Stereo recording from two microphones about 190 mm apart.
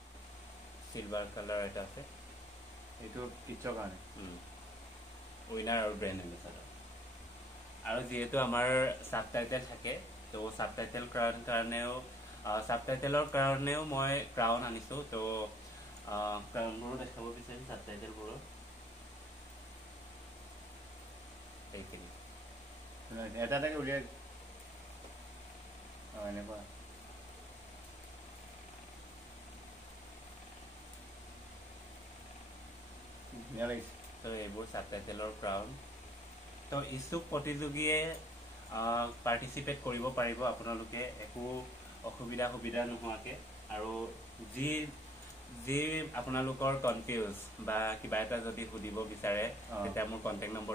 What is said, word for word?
silver colour এটা আছে এইটো কিচৰ কাৰণে উইনাৰ আৰু ব্ৰেণ্ড এম্বেছাডৰ আৰু যেহেতু আমাৰ সাবটাইটেল থাকে তো সাবটাইটেল কাৰণেও সাবটাইটেলৰ কাৰণেও মই ক্ৰাউন আনিছো তো ক্ৰাউনবোৰ দেখাব বিচাৰিম সাবটাইটেলবোৰ এইখিনি এটা এটাকে উলিয়াই অ এনেকুৱা তো এইবোৰ সাবটাইটেলৰ ক্ৰাউন তো ইচ্ছুক প্ৰতিযোগীয়ে পাৰ্টিচিপেট কৰিব পাৰিব আপোনালোকে একো অসুবিধা সুবিধা নোহোৱাকে আৰু যি যি আপোনালোকৰ কনফিউজ বা কিবা এটা যদি সুধিব বিচাৰে তেতিয়া মোৰ কন্টেক্ট নম্বৰ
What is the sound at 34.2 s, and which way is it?
Speech, 20° left (ahead or behind).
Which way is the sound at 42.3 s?
15° left (ahead or behind).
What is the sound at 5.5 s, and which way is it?
Speech, 20° left (ahead or behind).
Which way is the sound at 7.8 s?
10° left (ahead or behind).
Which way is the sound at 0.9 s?
20° left (ahead or behind).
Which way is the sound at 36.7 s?
15° left (ahead or behind).